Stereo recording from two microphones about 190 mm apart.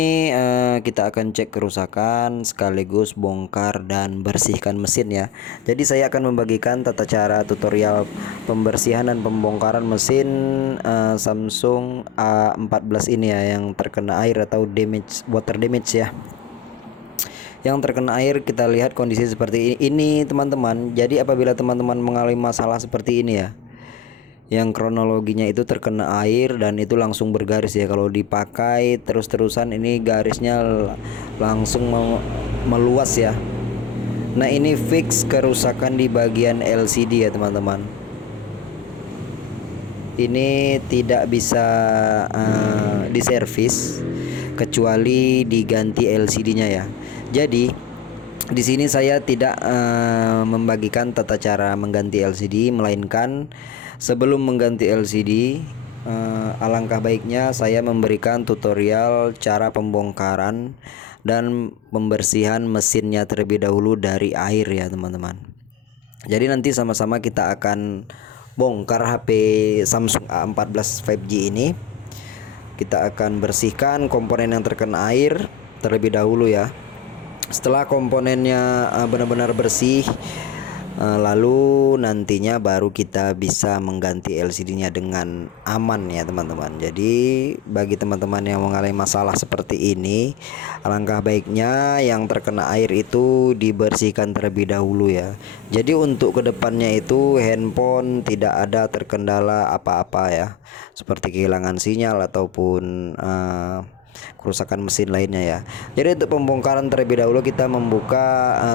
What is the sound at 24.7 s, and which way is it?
Speech, 40° left (ahead or behind).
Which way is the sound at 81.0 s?
50° left (ahead or behind).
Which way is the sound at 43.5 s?
50° left (ahead or behind).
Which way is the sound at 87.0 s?
50° left (ahead or behind).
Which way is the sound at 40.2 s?
40° left (ahead or behind).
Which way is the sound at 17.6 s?
45° left (ahead or behind).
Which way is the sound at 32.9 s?
45° left (ahead or behind).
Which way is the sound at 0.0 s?
45° left (ahead or behind).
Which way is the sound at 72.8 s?
50° left (ahead or behind).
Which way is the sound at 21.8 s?
40° left (ahead or behind).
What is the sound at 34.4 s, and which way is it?
Speech, 45° left (ahead or behind).